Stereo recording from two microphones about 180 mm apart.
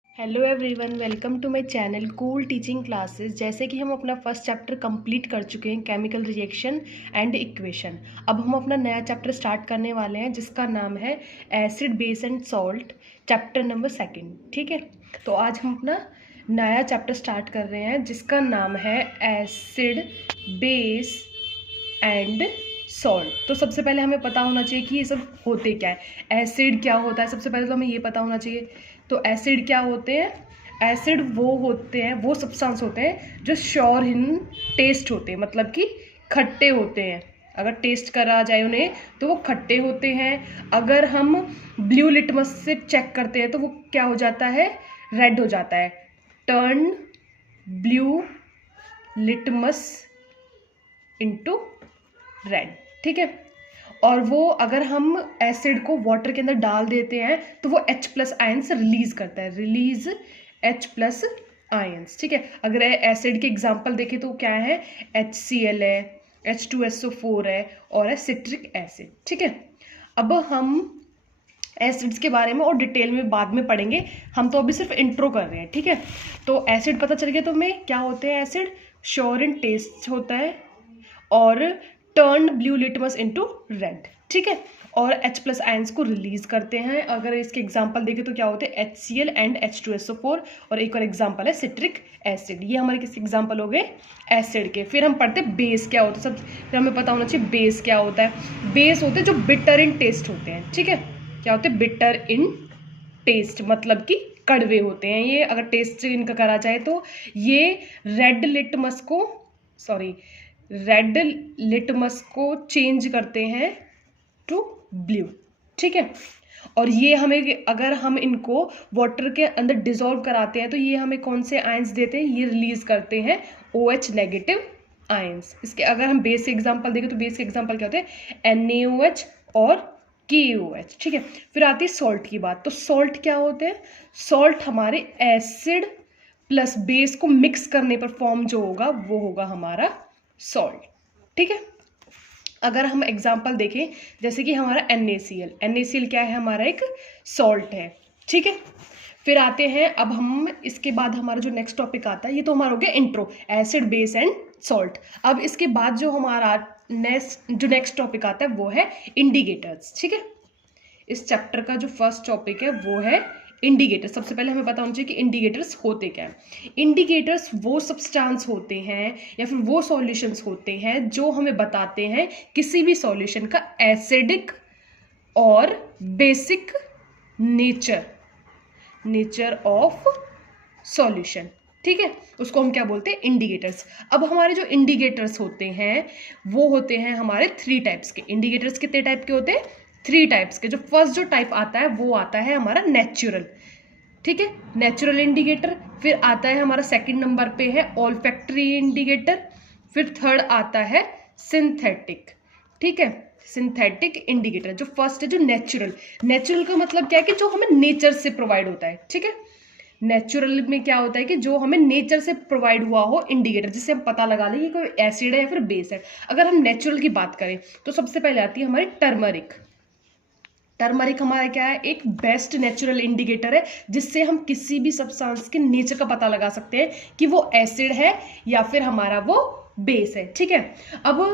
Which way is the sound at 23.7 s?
50° right (ahead or behind).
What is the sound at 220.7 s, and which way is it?
A woman's voice, 50° right (ahead or behind).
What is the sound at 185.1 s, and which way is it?
A woman's voice, 60° right (ahead or behind).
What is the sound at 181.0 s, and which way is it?
A woman's voice, 55° right (ahead or behind).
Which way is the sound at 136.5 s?
50° right (ahead or behind).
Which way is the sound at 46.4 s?
55° right (ahead or behind).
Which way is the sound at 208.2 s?
55° right (ahead or behind).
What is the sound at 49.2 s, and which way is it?
A woman's voice, 50° right (ahead or behind).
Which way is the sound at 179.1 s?
55° right (ahead or behind).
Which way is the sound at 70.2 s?
50° right (ahead or behind).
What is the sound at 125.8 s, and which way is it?
A woman's voice, 50° right (ahead or behind).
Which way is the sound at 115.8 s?
60° right (ahead or behind).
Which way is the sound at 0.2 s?
35° right (ahead or behind).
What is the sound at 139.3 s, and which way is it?
A woman's voice, 50° right (ahead or behind).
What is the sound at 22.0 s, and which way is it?
A woman's voice, 45° right (ahead or behind).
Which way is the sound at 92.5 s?
40° right (ahead or behind).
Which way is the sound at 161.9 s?
60° right (ahead or behind).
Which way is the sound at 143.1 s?
45° right (ahead or behind).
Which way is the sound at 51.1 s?
55° right (ahead or behind).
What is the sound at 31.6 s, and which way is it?
A woman's voice, 50° right (ahead or behind).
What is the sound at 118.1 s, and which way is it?
Speech, 40° right (ahead or behind).